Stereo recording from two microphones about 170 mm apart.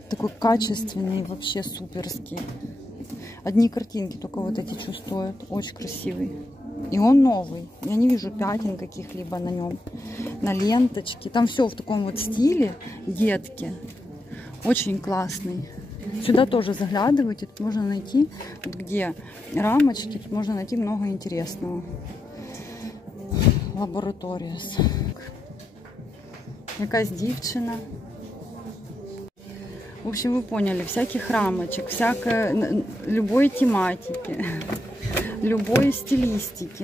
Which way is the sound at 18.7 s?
15° left (ahead or behind).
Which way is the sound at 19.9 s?
25° left (ahead or behind).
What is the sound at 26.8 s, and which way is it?
A woman's voice, 20° left (ahead or behind).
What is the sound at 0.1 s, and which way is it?
Speech, 20° left (ahead or behind).